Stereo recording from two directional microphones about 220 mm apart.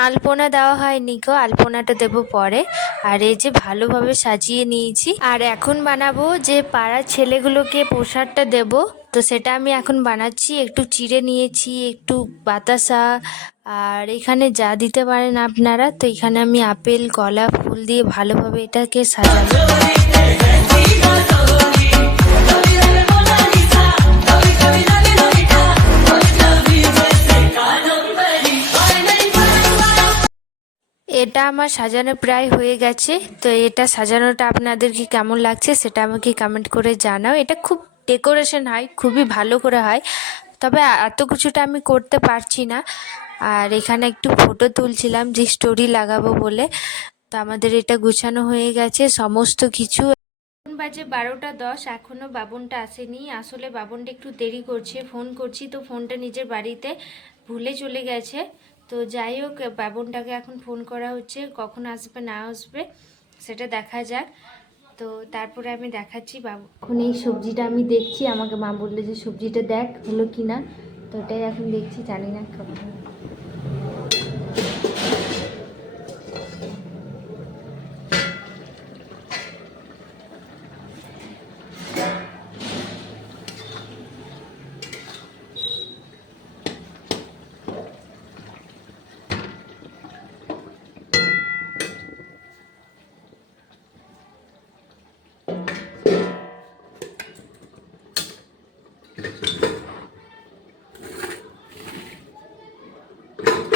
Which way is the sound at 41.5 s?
50° left (ahead or behind).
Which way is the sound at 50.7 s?
Centre (ahead or behind).